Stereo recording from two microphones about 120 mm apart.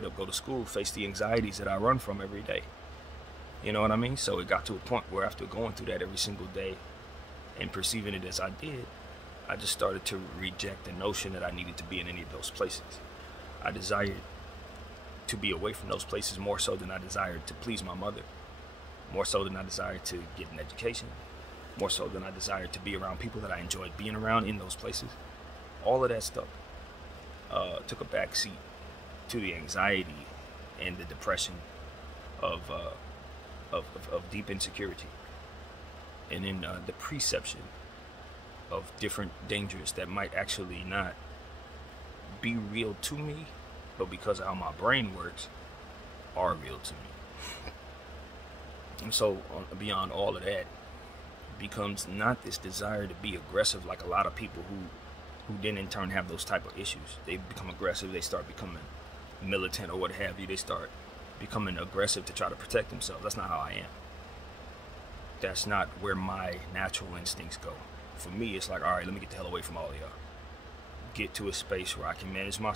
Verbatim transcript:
go to school, face the anxieties that I run from every day. You know what I mean? So it got to a point where after going through that every single day and perceiving it as I did, I just started to reject the notion that I needed to be in any of those places. I desired to be away from those places more so than I desired to please my mother, more so than I desired to get an education, more so than I desired to be around people that I enjoyed being around in those places. All of that stuff uh, took a back seat to the anxiety and the depression of, uh, of, of, of deep insecurity, and then uh, the perception of different dangers that might actually not be real to me, but because of how my brain works, are real to me. And so uh, beyond all of that becomes not this desire to be aggressive like a lot of people who who then in turn have those type of issues. They become aggressive, they start becoming militant or what have you, they start becoming aggressive to try to protect themselves. That's not how I am. That's not where my natural instincts go. For me, it's like, all right, let me get the hell away from all of y'all. Get to a space where I can manage my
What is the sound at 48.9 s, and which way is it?
Speech, 15° left (ahead or behind).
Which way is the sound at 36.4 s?
10° left (ahead or behind).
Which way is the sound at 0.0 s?
5° left (ahead or behind).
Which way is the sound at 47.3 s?
20° left (ahead or behind).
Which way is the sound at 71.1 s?
Centre (ahead or behind).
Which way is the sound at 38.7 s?
10° left (ahead or behind).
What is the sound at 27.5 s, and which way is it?
Speech, 5° left (ahead or behind).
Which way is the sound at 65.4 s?
10° left (ahead or behind).